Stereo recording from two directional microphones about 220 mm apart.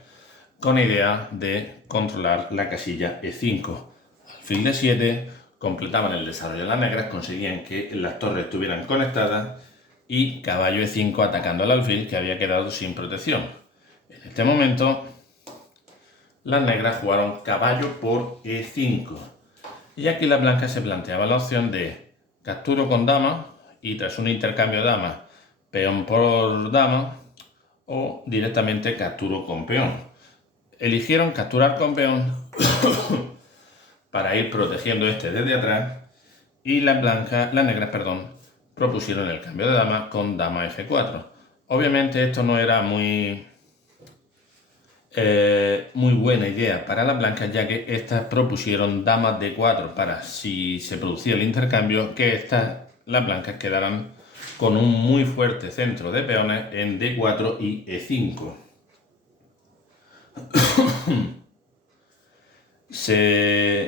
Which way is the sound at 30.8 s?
50° left (ahead or behind).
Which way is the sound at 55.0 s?
55° left (ahead or behind).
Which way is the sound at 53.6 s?
50° left (ahead or behind).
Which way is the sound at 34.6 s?
55° left (ahead or behind).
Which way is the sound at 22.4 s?
50° left (ahead or behind).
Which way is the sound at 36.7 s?
45° left (ahead or behind).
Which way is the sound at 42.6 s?
50° left (ahead or behind).